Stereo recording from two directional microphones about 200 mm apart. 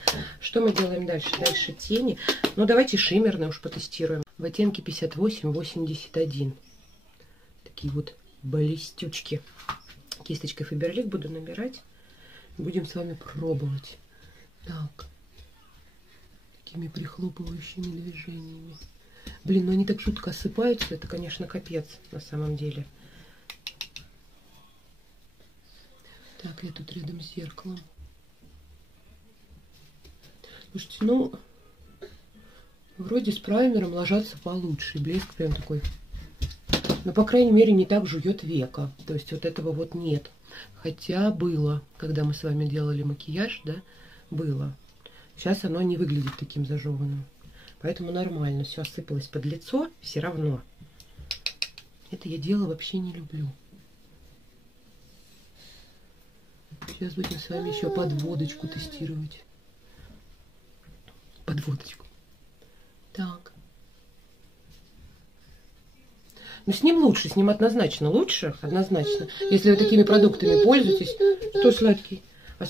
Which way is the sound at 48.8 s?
10° right (ahead or behind).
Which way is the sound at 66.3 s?
15° right (ahead or behind).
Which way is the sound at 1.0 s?
20° right (ahead or behind).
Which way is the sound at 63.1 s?
20° right (ahead or behind).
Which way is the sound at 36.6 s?
15° right (ahead or behind).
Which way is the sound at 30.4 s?
25° right (ahead or behind).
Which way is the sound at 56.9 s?
15° right (ahead or behind).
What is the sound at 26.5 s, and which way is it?
Speech, 25° right (ahead or behind).